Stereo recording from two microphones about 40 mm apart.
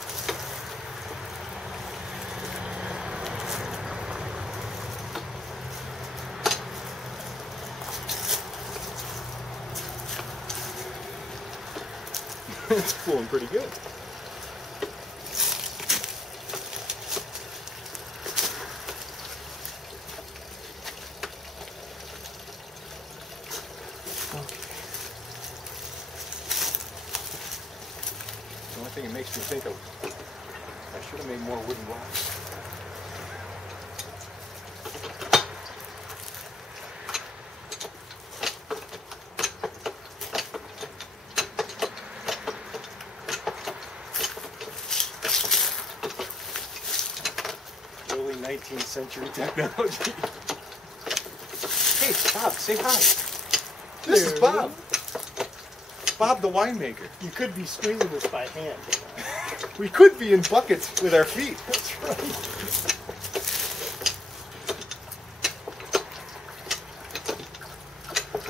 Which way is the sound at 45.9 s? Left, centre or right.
Centre.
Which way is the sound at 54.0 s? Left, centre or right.
Centre.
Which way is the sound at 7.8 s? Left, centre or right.
Centre.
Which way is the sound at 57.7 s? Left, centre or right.
Centre.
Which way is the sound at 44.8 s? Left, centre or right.
Centre.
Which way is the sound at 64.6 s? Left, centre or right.
Centre.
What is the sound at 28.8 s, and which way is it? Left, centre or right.
Speech, centre.